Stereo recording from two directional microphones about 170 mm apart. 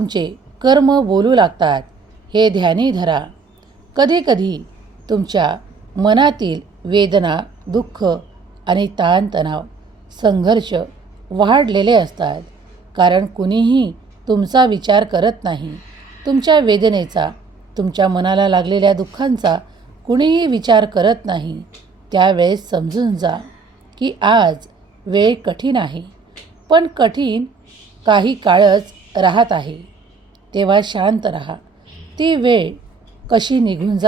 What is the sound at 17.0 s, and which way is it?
Speech, 25° right (ahead or behind).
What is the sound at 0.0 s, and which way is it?
A woman's voice, 25° right (ahead or behind).